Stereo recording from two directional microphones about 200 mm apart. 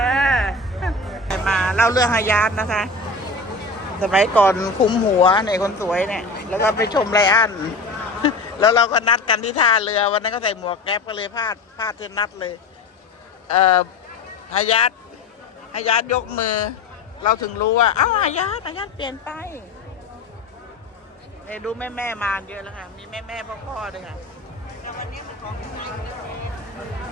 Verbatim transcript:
มาเล่าเรื่องฮายาทนะคะสมัยก่อนคุมหัวในคนสวยเนี่ยแล้วก็ไปชมไรอันแล้วเราก็นัดกันที่ท่าเรือวันนั้นก็ใส่หมวกแก๊ปก็เลยพลาดพลาดที่นัดเลยเอ่อฮายาทฮายาทยกมือเราถึงรู้ว่าอ้าวฮายาทฮายาทเปลี่ยนไปเนี่ยดูแม่แม่มาเยอะแล้วค่ะมีแม่แม่พ่อพ่อด้วยค่ะ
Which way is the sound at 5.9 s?
5° left (ahead or behind).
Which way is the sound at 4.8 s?
25° left (ahead or behind).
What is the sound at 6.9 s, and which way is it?
Speech, 20° left (ahead or behind).